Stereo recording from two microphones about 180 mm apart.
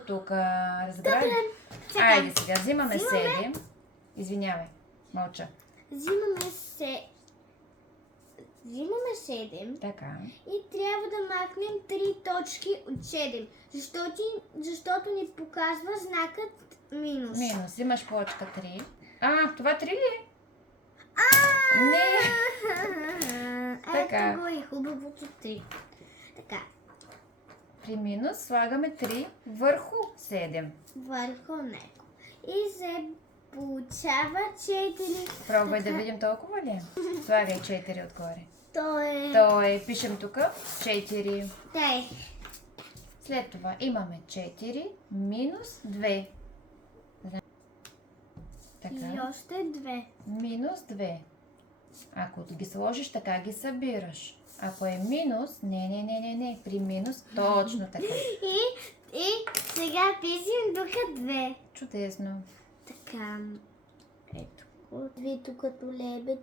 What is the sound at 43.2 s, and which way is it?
Speech, 65° left (ahead or behind).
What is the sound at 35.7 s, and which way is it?
Speech, 60° left (ahead or behind).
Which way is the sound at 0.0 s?
60° left (ahead or behind).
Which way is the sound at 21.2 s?
10° left (ahead or behind).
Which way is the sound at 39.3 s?
60° left (ahead or behind).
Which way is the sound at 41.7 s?
15° left (ahead or behind).